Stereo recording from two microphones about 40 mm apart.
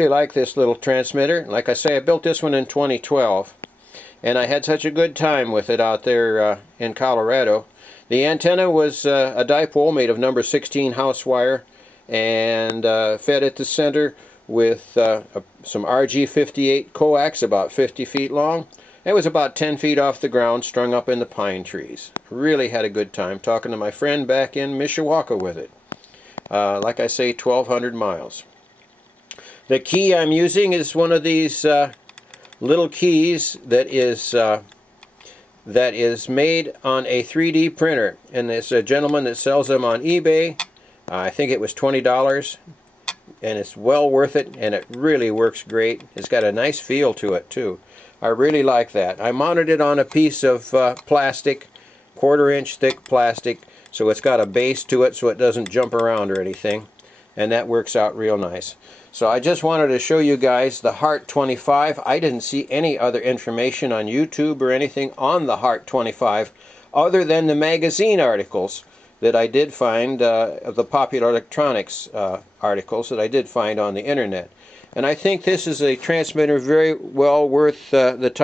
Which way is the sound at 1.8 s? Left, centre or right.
Left.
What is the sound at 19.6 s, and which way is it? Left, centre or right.
Speech, left.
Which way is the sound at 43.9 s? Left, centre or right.
Left.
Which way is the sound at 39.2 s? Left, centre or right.
Left.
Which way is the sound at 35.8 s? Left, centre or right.
Left.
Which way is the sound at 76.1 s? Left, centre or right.
Centre.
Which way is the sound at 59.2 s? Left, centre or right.
Left.